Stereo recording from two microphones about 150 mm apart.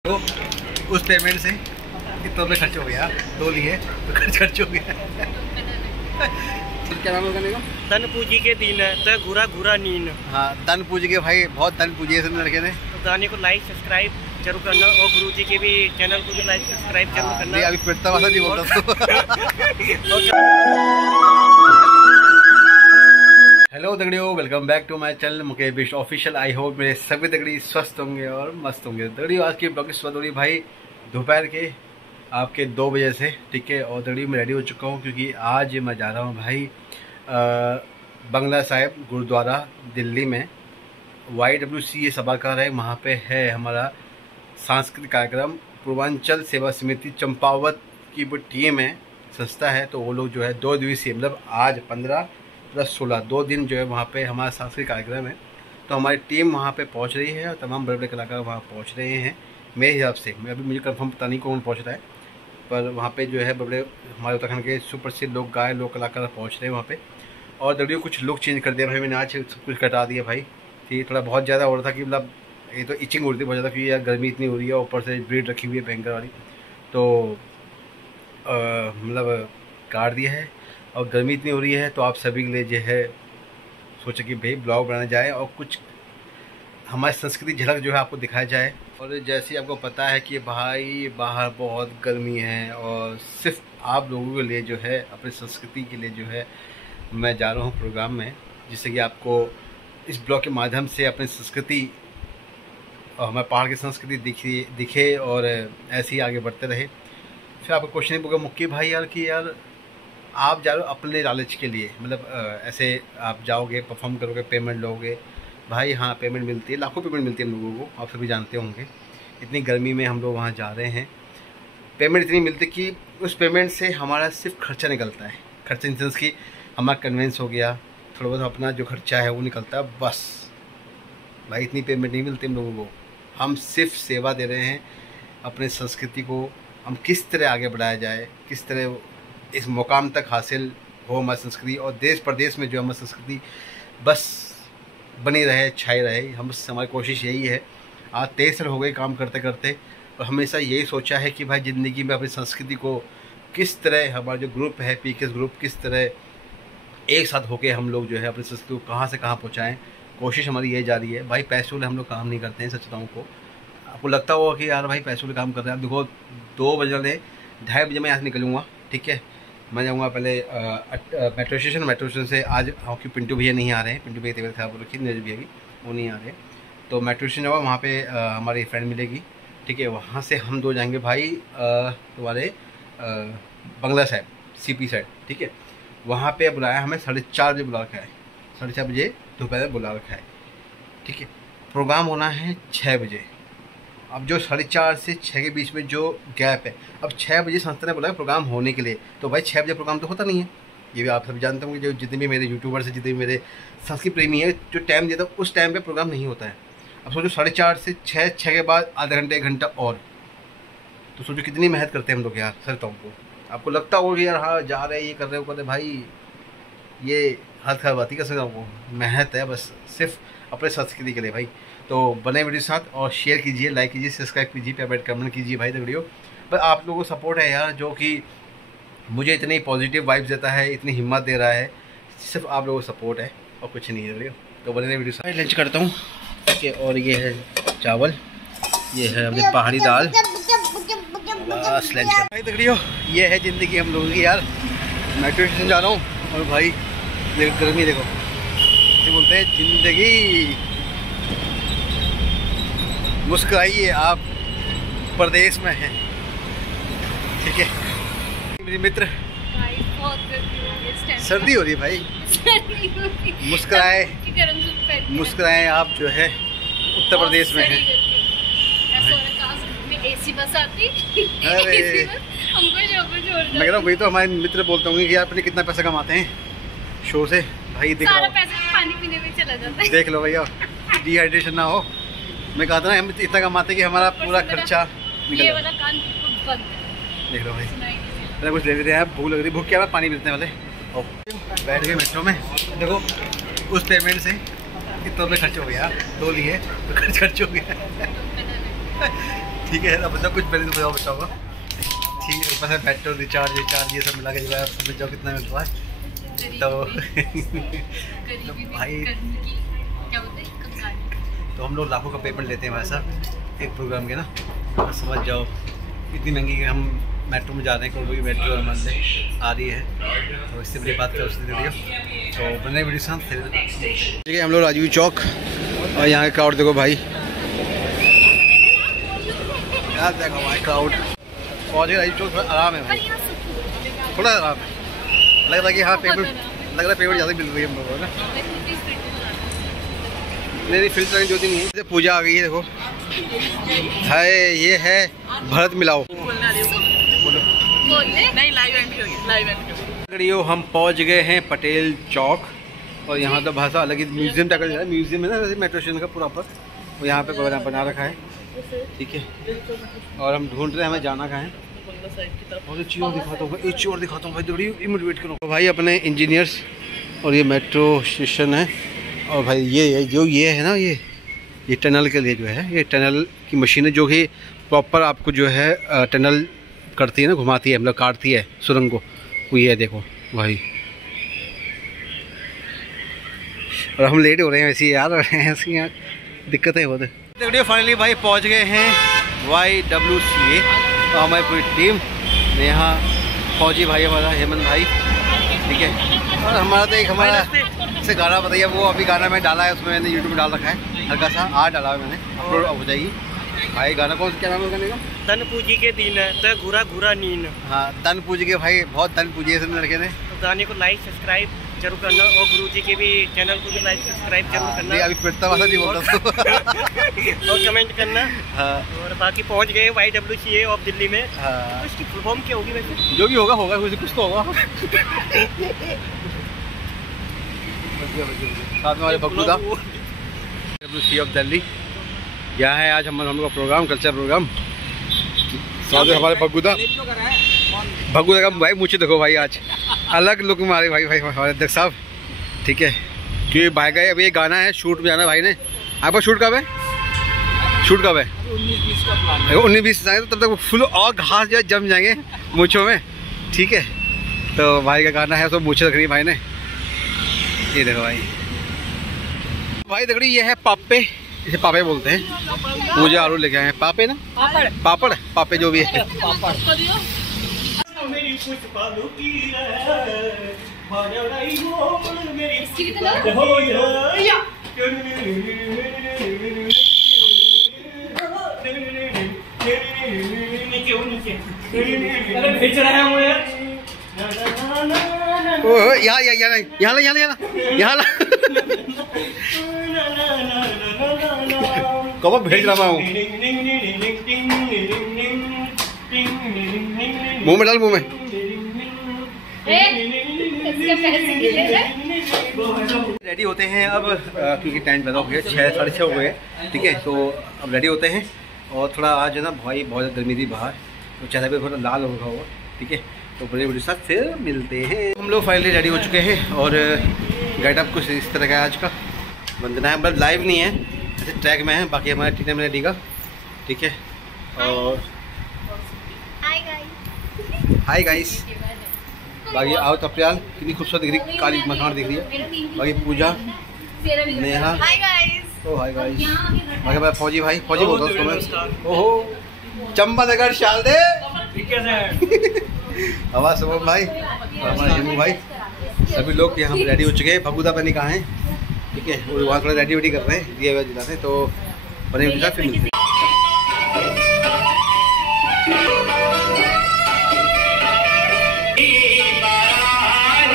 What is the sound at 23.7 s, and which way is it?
Speech, 10° left (ahead or behind).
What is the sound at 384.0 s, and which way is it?
Speech, 20° left (ahead or behind).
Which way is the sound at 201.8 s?
5° left (ahead or behind).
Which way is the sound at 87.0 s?
10° left (ahead or behind).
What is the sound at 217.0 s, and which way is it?
A man's voice, 10° left (ahead or behind).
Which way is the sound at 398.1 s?
10° right (ahead or behind).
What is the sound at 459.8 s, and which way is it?
Speech, 5° left (ahead or behind).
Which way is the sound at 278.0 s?
25° left (ahead or behind).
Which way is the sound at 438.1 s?
15° left (ahead or behind).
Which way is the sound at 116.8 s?
15° left (ahead or behind).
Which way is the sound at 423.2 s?
5° right (ahead or behind).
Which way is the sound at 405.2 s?
15° left (ahead or behind).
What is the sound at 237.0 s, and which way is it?
Speech, 10° left (ahead or behind).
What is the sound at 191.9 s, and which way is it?
Speech, 10° left (ahead or behind).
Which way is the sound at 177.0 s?
15° left (ahead or behind).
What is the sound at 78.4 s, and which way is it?
Speech, 10° left (ahead or behind).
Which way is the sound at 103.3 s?
15° left (ahead or behind).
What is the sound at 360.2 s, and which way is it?
Speech, centre (ahead or behind).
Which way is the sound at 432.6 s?
10° left (ahead or behind).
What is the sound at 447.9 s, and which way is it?
Speech, 5° left (ahead or behind).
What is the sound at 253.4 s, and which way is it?
Speech, 5° left (ahead or behind).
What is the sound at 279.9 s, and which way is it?
Speech, centre (ahead or behind).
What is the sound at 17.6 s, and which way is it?
Speech, 5° right (ahead or behind).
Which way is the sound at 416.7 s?
15° left (ahead or behind).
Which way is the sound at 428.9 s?
5° right (ahead or behind).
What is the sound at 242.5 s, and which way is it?
Speech, 5° left (ahead or behind).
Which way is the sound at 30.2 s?
10° left (ahead or behind).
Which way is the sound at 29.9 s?
10° right (ahead or behind).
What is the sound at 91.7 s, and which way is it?
Speech, 10° right (ahead or behind).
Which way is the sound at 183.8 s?
10° left (ahead or behind).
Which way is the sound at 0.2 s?
45° left (ahead or behind).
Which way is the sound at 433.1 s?
Centre (ahead or behind).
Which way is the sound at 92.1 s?
10° left (ahead or behind).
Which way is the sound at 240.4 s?
10° left (ahead or behind).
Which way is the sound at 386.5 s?
10° right (ahead or behind).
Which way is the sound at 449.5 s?
5° left (ahead or behind).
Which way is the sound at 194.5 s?
10° left (ahead or behind).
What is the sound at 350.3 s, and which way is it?
A man's voice, centre (ahead or behind).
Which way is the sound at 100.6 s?
10° left (ahead or behind).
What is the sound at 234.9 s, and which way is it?
Speech, 10° left (ahead or behind).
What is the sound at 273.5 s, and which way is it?
Speech, centre (ahead or behind).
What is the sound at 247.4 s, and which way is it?
Speech, 5° left (ahead or behind).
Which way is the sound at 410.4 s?
15° left (ahead or behind).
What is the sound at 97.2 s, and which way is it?
Speech, 10° left (ahead or behind).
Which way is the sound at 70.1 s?
15° left (ahead or behind).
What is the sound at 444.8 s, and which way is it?
Speech, 10° right (ahead or behind).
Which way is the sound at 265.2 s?
Centre (ahead or behind).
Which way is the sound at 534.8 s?
20° left (ahead or behind).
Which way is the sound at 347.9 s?
15° left (ahead or behind).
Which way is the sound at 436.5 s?
10° left (ahead or behind).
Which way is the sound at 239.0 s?
Centre (ahead or behind).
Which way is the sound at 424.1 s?
30° right (ahead or behind).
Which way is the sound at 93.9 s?
10° left (ahead or behind).